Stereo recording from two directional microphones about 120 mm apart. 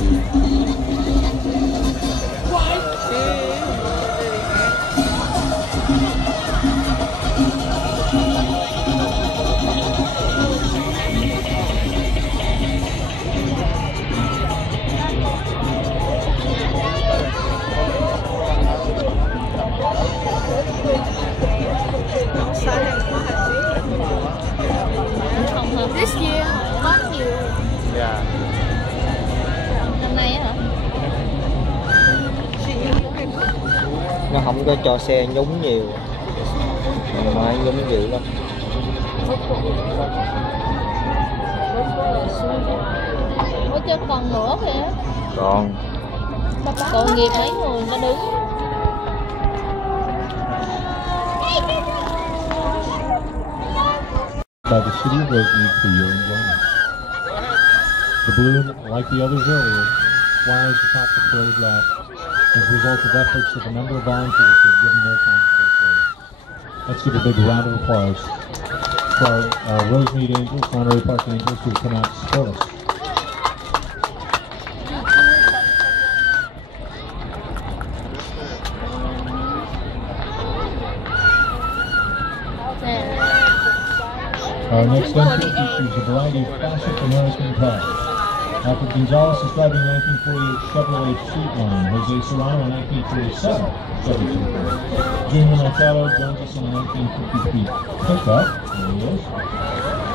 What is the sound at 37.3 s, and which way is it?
Speech, 55° left (ahead or behind).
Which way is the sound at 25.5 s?
50° left (ahead or behind).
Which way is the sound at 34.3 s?
45° left (ahead or behind).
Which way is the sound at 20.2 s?
35° left (ahead or behind).